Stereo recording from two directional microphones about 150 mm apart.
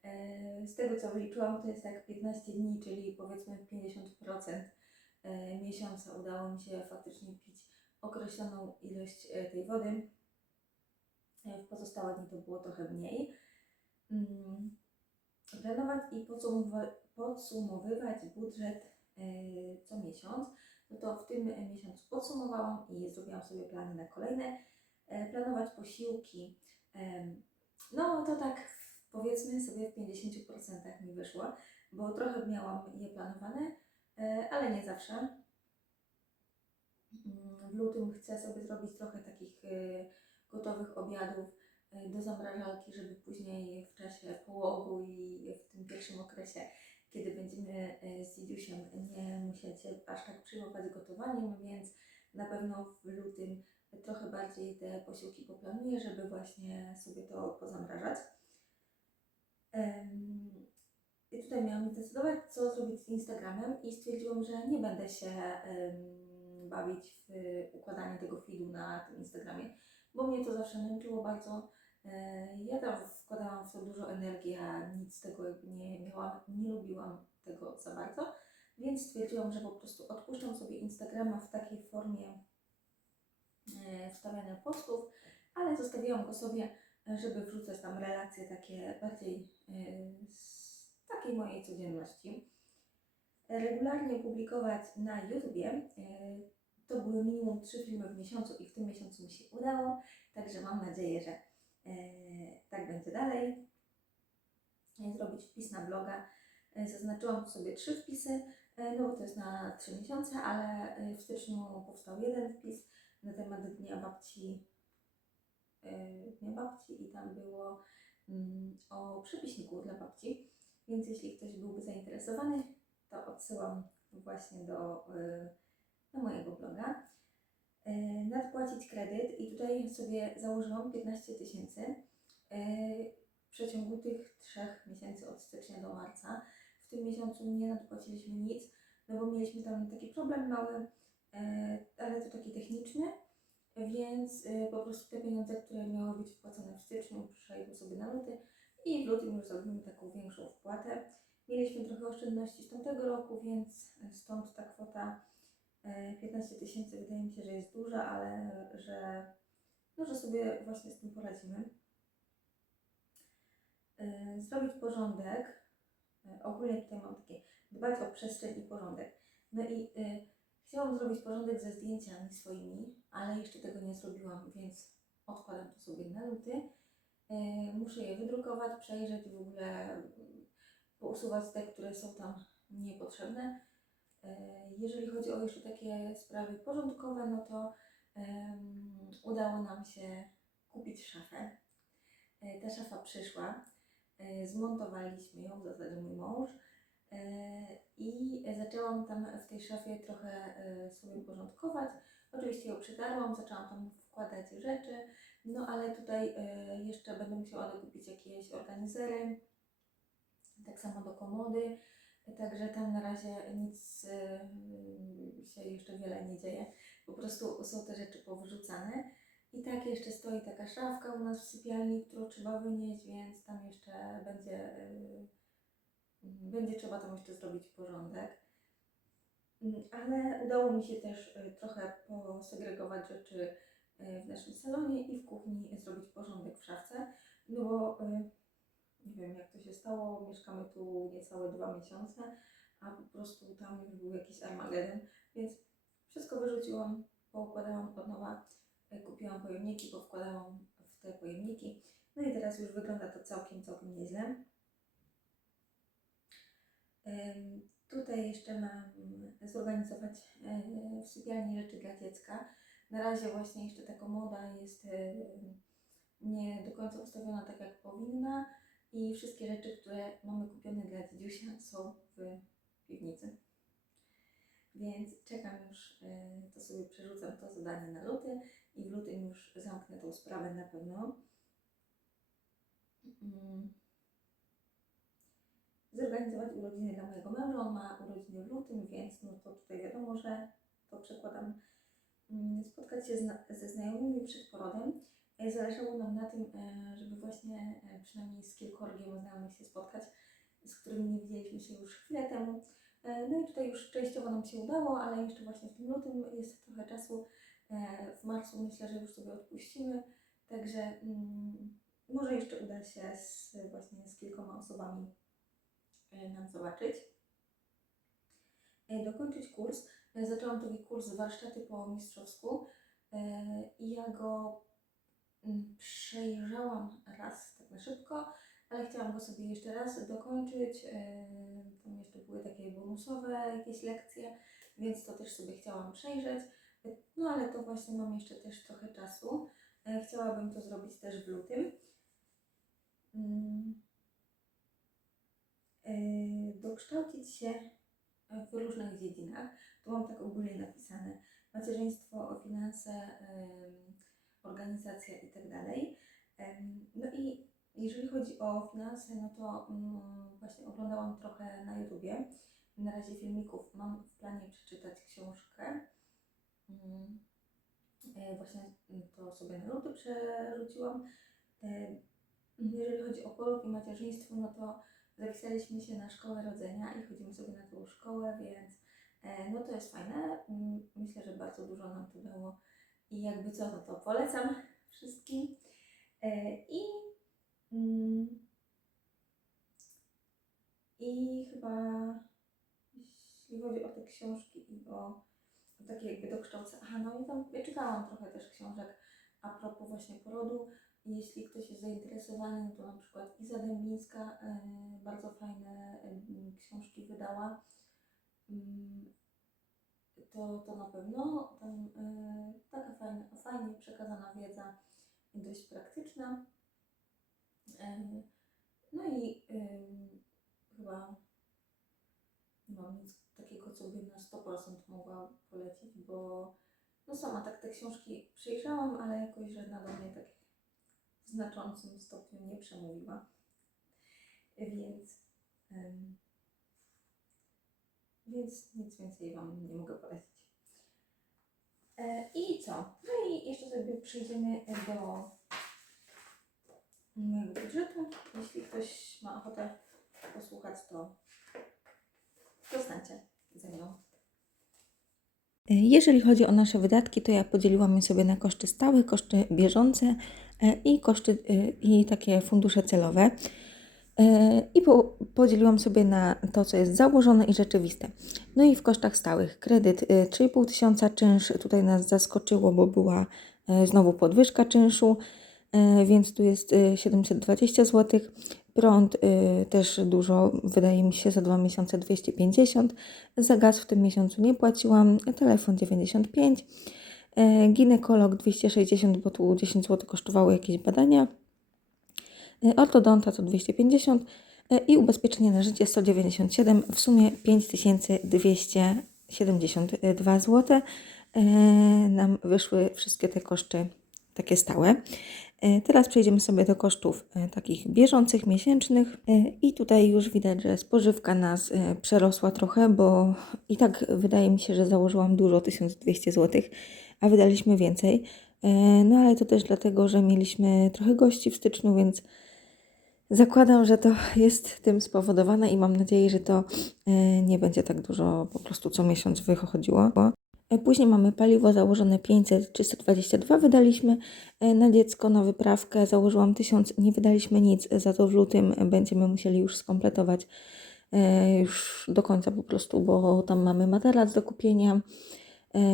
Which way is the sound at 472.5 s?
40° left (ahead or behind).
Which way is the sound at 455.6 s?
55° left (ahead or behind).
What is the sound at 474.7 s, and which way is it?
Speech, 30° left (ahead or behind).